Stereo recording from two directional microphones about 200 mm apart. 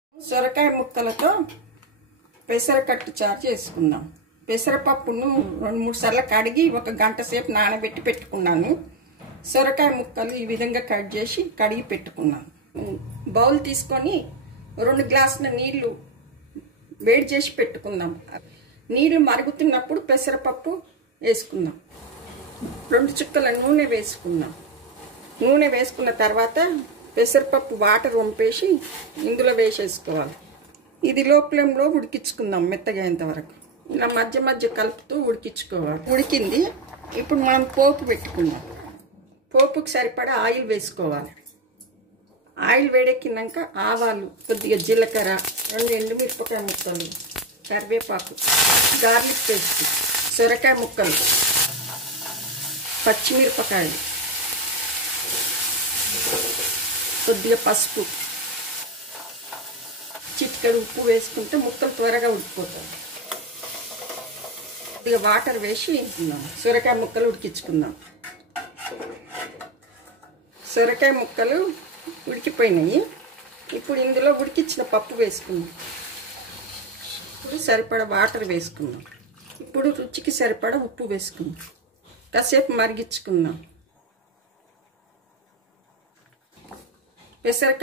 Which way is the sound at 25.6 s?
55° right (ahead or behind).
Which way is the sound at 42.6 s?
60° right (ahead or behind).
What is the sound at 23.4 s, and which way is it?
A woman's voice, 55° right (ahead or behind).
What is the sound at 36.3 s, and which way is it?
Speech, 45° right (ahead or behind).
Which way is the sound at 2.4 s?
50° right (ahead or behind).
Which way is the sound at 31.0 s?
50° right (ahead or behind).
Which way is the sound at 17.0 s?
55° right (ahead or behind).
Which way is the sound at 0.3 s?
50° right (ahead or behind).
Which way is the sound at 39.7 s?
60° right (ahead or behind).